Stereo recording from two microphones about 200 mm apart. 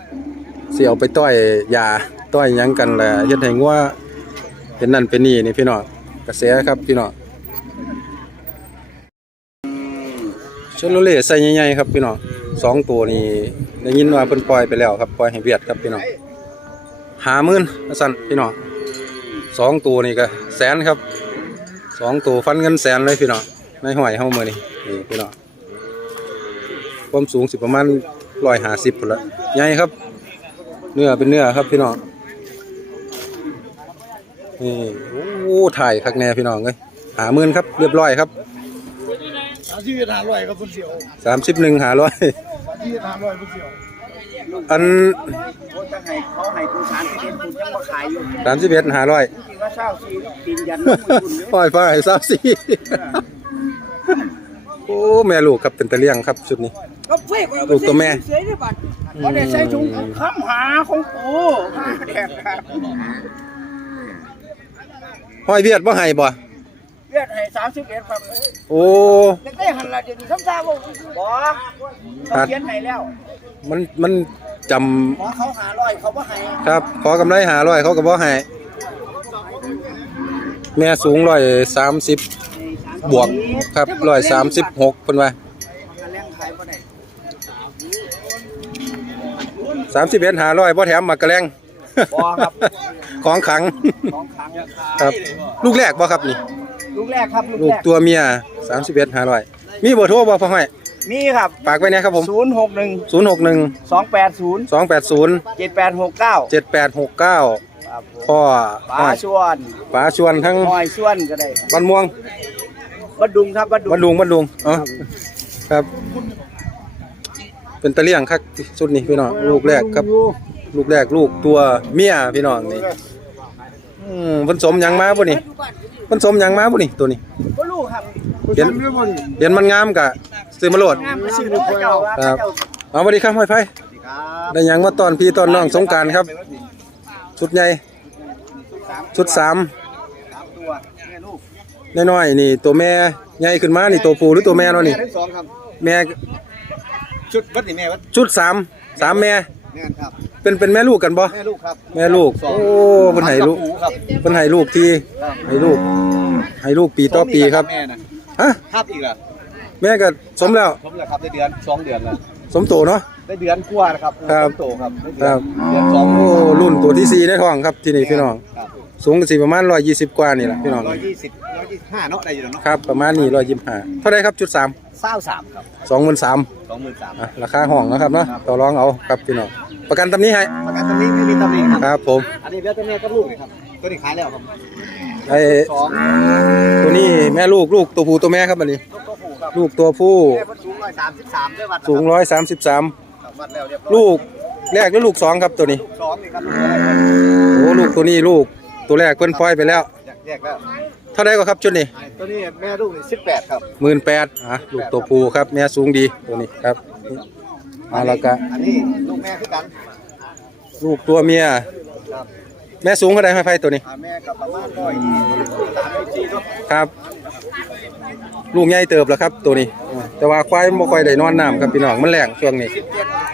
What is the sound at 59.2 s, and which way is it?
Speech, 20° right (ahead or behind).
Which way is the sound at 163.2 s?
10° right (ahead or behind).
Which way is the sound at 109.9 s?
10° left (ahead or behind).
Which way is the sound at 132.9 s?
5° left (ahead or behind).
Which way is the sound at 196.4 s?
55° right (ahead or behind).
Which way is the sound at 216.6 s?
10° left (ahead or behind).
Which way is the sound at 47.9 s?
5° left (ahead or behind).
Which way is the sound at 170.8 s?
45° right (ahead or behind).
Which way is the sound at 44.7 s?
5° left (ahead or behind).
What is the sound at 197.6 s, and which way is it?
Cattle, 10° left (ahead or behind).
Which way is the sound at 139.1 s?
15° left (ahead or behind).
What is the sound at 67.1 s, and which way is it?
Speech, centre (ahead or behind).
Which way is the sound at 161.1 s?
35° right (ahead or behind).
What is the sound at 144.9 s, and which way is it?
A man's voice, 50° right (ahead or behind).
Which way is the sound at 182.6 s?
20° left (ahead or behind).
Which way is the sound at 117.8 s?
Centre (ahead or behind).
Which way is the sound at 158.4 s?
15° left (ahead or behind).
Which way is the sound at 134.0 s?
10° right (ahead or behind).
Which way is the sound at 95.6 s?
Centre (ahead or behind).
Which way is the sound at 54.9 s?
10° left (ahead or behind).